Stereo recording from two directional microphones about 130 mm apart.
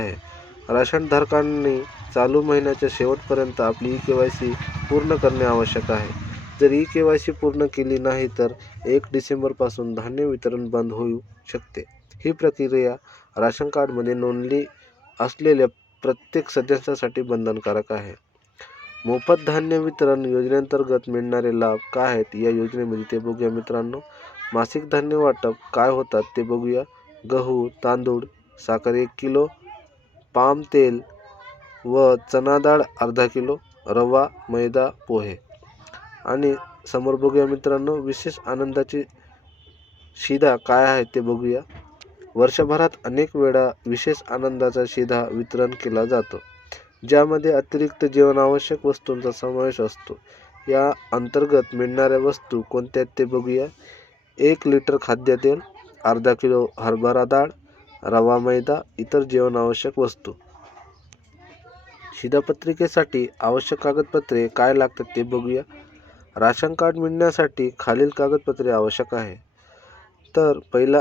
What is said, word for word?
आहे. राशन धारकांनी चालू महिन्याच्या शेवटपर्यंत आपली ई के वाय सी पूर्ण करणे आवश्यक आहे. जर ई के वाय सी पूर्ण केली नाही तर एक डिसेंबरपासून धान्य वितरण बंद होऊ शकते. ही प्रक्रिया राशन कार्डमध्ये नोंदणी असलेल्या प्रत्येक सदस्यासाठी बंधनकारक आहे. मोफत धान्य वितरण योजनेअंतर्गत मिळणारे लाभ काय आहेत या योजनेमध्ये ते बघूया मित्रांनो. मासिक धान्य वाटप काय होतात ते बघूया. गहू, तांदूळ, साखर एक किलो, पाम तेल व चना डाळ अर्धा किलो, रवा, मैदा, पोहे. आणि समोर बघूया मित्रांनो विशेष आनंदाची शिधा काय आहे ते बघूया. वर्षभरात अनेक वेळा विशेष आनंदाचा शिधा वितरण केला जातो, ज्यामध्ये अतिरिक्त जीवनावश्यक वस्तूंचा समावेश असतो. या अंतर्गत मिळणाऱ्या वस्तू कोणत्या ते बघूया. एक लिटर खाद्यतेल, अर्धा किलो हरभरा डाळ, रवा, मैदा, इतर जीवनावश्यक वस्तू. शिधापत्रिकेसाठी आवश्यक कागदपत्रे काय लागतात ते बघूया. राशन कार्ड मिळण्यासाठी खालील कागदपत्रे आवश्यक आहे. तर पहिला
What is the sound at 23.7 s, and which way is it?
Speech, 20° left (ahead or behind).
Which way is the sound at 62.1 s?
20° left (ahead or behind).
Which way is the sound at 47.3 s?
25° left (ahead or behind).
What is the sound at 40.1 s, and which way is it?
Speech, 20° left (ahead or behind).